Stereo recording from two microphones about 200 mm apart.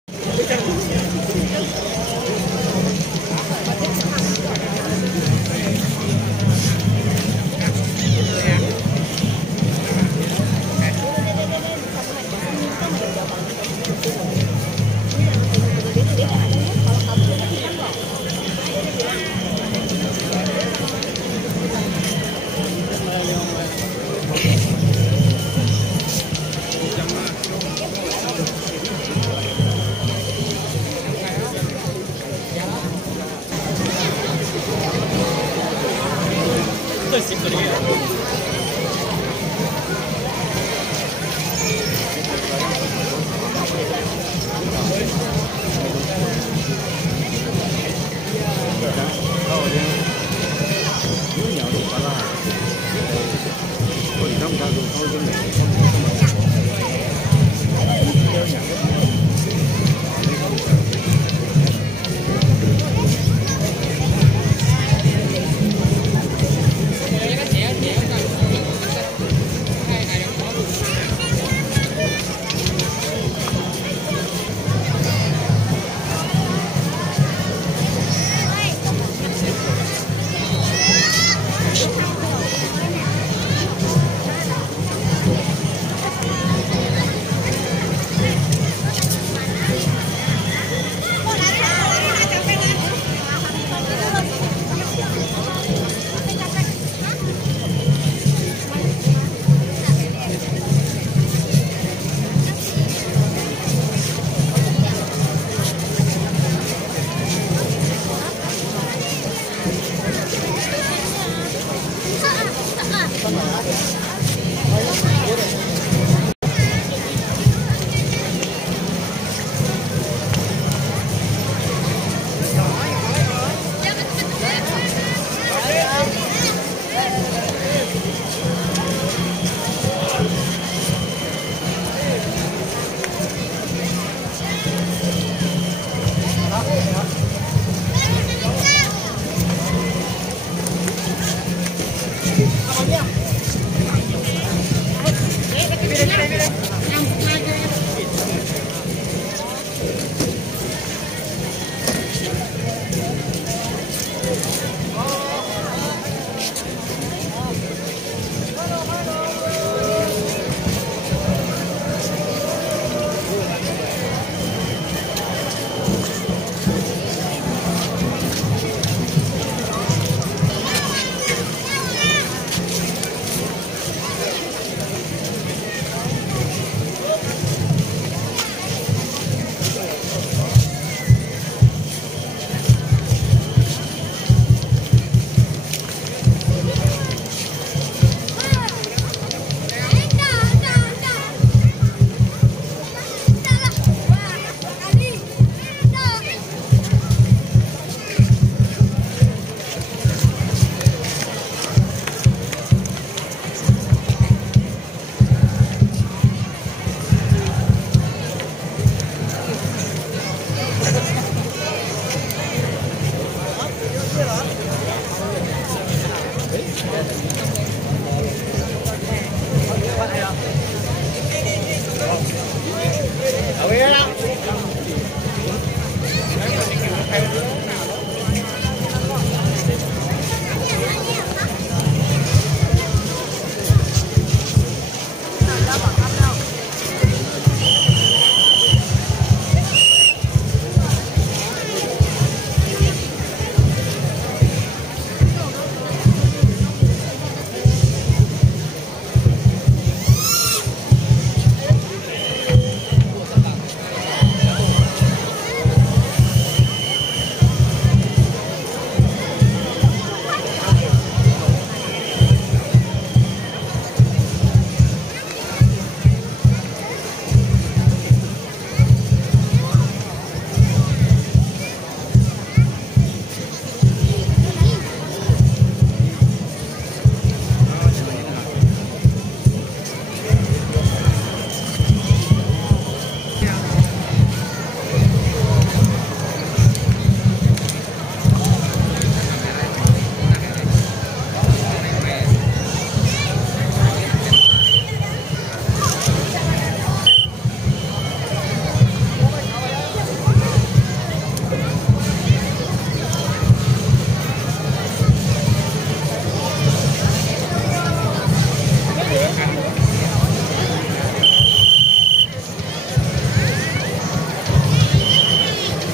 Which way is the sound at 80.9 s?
45° right (ahead or behind).